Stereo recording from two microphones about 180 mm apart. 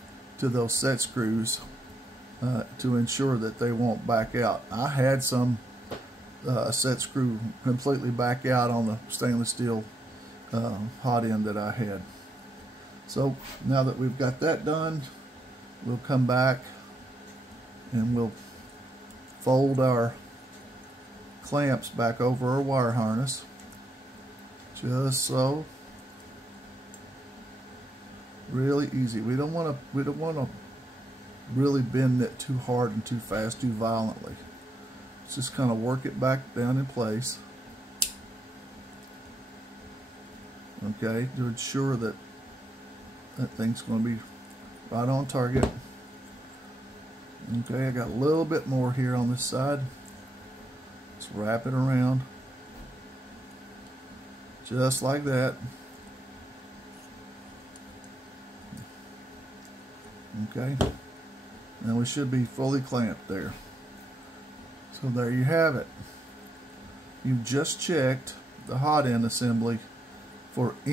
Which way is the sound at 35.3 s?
15° right (ahead or behind).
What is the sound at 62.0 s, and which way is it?
Speech, 15° right (ahead or behind).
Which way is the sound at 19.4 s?
20° right (ahead or behind).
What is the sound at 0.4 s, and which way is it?
Speech, 15° right (ahead or behind).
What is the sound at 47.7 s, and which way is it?
Speech, 15° right (ahead or behind).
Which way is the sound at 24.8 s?
15° right (ahead or behind).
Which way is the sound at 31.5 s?
15° right (ahead or behind).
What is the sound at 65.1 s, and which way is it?
Speech, 15° right (ahead or behind).